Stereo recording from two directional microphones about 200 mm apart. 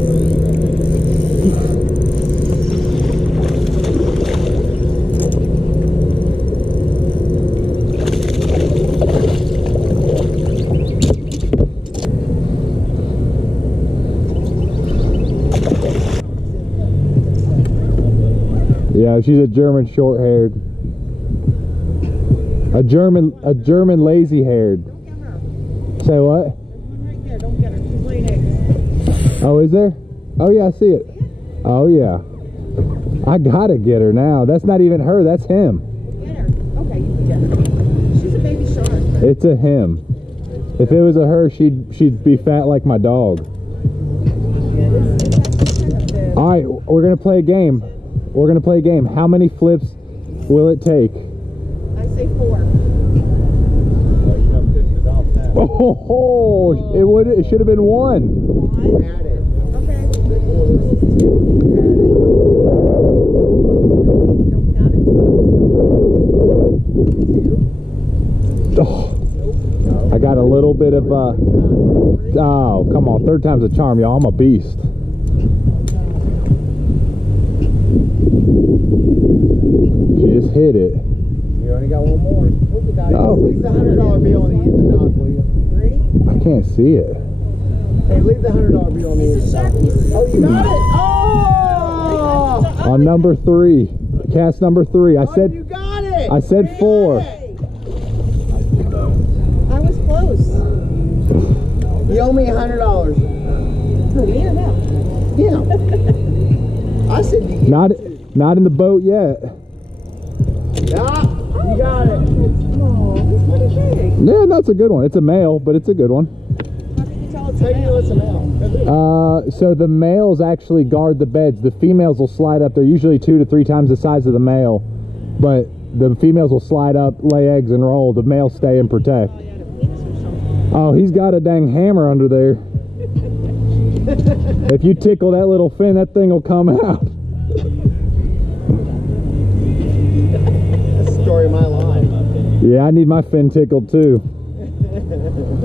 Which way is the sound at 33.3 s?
25° right (ahead or behind).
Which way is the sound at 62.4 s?
15° right (ahead or behind).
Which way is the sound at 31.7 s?
20° right (ahead or behind).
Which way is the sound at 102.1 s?
Centre (ahead or behind).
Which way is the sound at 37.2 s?
10° right (ahead or behind).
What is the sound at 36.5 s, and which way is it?
Vehicle, 5° left (ahead or behind).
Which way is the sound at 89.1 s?
10° left (ahead or behind).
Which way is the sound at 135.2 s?
30° right (ahead or behind).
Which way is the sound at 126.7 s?
25° right (ahead or behind).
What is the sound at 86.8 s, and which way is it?
Speech, 25° left (ahead or behind).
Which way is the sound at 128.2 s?
20° right (ahead or behind).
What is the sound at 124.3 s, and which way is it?
Speech, 25° right (ahead or behind).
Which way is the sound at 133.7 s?
Centre (ahead or behind).